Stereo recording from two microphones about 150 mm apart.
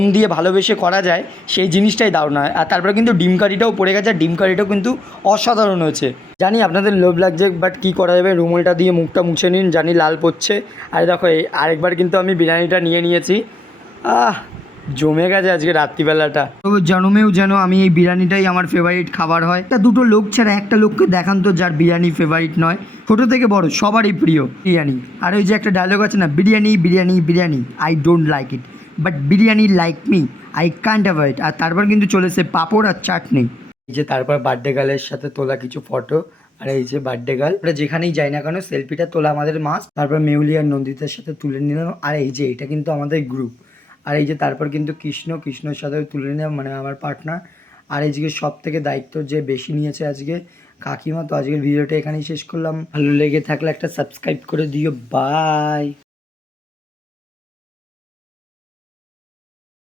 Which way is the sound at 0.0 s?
10° left (ahead or behind).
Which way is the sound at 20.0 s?
10° left (ahead or behind).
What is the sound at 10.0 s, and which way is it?
Speech, 15° left (ahead or behind).